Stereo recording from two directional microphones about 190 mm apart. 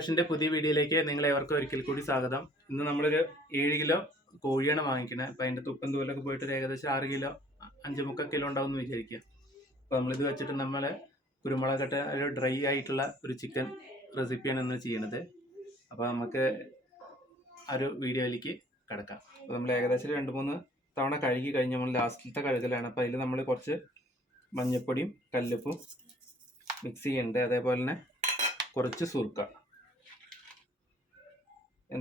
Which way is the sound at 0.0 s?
20° left (ahead or behind).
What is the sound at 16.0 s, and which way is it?
Speech, 15° left (ahead or behind).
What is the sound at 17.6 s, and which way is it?
Speech, 20° left (ahead or behind).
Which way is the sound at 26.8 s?
15° left (ahead or behind).